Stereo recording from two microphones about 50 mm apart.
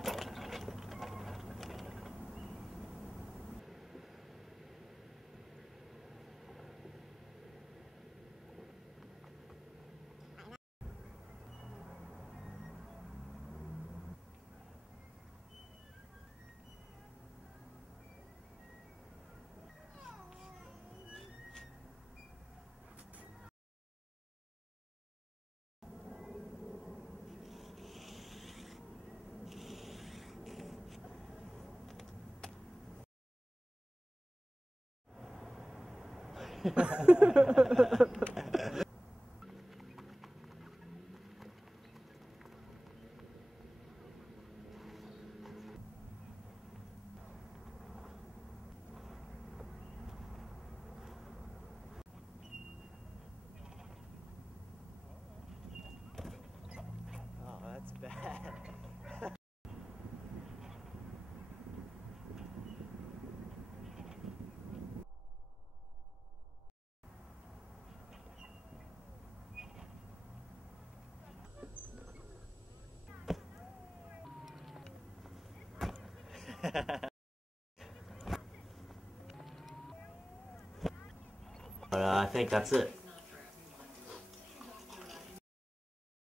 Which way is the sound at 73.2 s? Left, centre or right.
Centre.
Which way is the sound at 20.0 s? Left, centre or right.
Centre.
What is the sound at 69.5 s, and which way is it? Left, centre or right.
Vehicle, centre.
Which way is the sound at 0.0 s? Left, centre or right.
Centre.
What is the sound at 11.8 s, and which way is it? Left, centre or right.
Music, centre.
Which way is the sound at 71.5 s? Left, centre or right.
Right.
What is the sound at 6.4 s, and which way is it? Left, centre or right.
Vehicle, centre.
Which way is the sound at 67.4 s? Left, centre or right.
Centre.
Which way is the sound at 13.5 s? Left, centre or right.
Centre.